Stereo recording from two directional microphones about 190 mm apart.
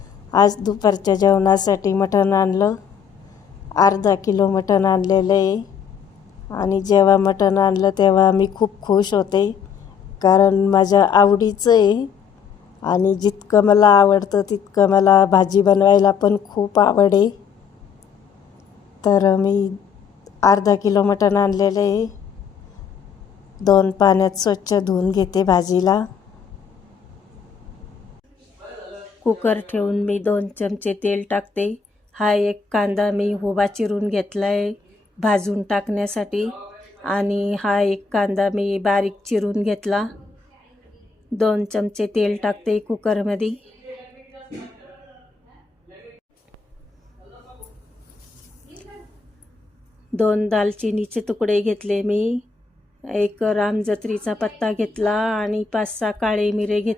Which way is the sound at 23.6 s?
20° left (ahead or behind).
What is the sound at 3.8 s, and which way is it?
A woman's voice, 20° left (ahead or behind).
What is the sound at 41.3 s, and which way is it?
A woman's voice, 5° left (ahead or behind).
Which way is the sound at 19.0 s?
20° left (ahead or behind).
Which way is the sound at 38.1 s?
Centre (ahead or behind).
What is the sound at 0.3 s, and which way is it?
A woman's voice, 20° left (ahead or behind).